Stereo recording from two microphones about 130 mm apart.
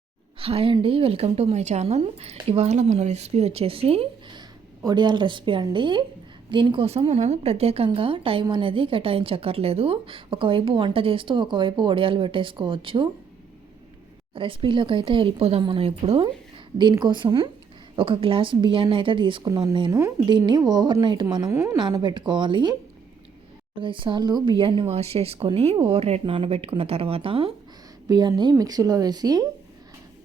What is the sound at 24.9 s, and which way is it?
Speech, 50° right (ahead or behind).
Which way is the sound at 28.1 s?
30° right (ahead or behind).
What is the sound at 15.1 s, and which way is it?
Speech, 45° right (ahead or behind).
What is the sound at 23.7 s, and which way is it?
A woman's voice, 40° right (ahead or behind).